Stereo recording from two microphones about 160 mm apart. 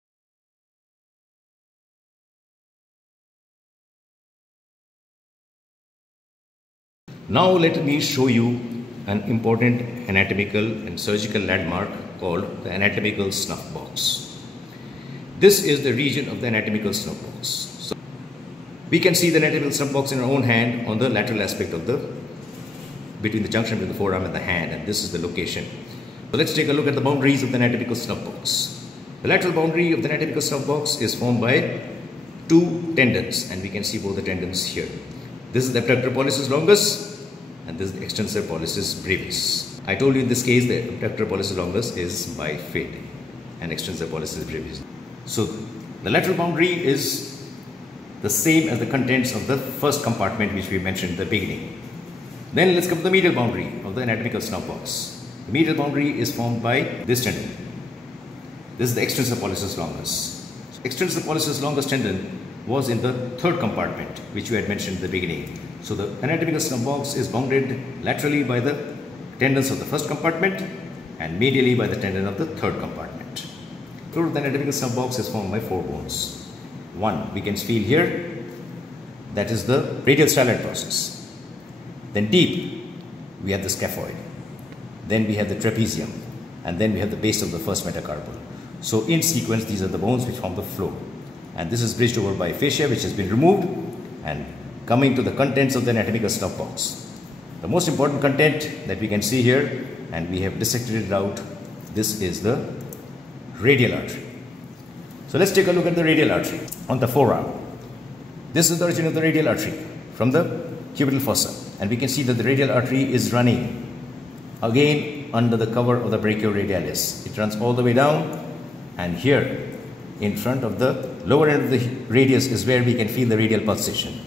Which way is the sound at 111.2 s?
Centre (ahead or behind).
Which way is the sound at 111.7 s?
20° right (ahead or behind).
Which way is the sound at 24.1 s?
25° right (ahead or behind).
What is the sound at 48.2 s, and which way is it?
A man's voice, centre (ahead or behind).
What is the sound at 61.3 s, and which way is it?
A man's voice, 5° right (ahead or behind).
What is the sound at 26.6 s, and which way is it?
A man's voice, 25° right (ahead or behind).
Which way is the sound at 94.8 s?
20° right (ahead or behind).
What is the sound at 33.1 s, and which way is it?
A man's voice, centre (ahead or behind).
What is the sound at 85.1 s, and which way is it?
A man's voice, 30° right (ahead or behind).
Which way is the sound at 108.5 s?
20° right (ahead or behind).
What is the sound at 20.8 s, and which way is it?
A man's voice, 30° right (ahead or behind).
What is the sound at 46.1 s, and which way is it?
A man's voice, centre (ahead or behind).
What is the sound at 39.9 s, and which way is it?
A man's voice, centre (ahead or behind).